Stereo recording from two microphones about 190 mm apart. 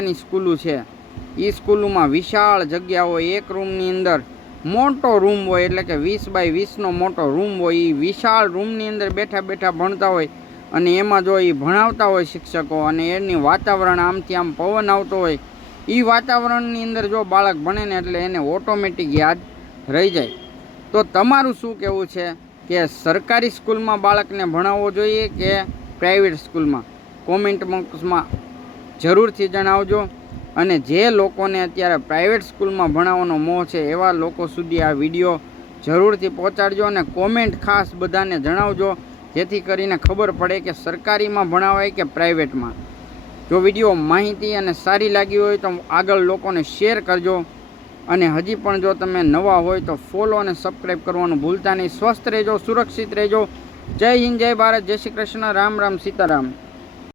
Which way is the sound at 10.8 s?
15° right (ahead or behind).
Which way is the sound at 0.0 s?
15° right (ahead or behind).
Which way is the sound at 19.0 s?
10° right (ahead or behind).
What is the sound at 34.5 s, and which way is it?
Speech, 10° right (ahead or behind).